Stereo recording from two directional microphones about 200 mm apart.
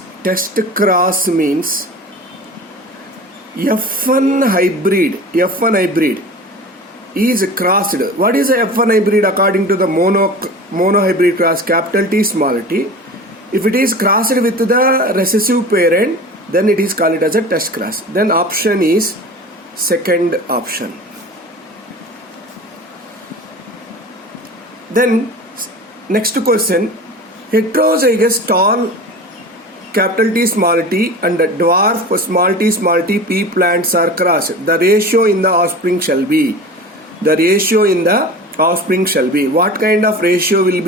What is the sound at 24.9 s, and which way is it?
Speech, 40° right (ahead or behind).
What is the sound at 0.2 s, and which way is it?
A man's voice, 45° right (ahead or behind).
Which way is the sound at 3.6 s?
45° right (ahead or behind).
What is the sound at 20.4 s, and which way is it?
Speech, 50° right (ahead or behind).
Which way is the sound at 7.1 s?
45° right (ahead or behind).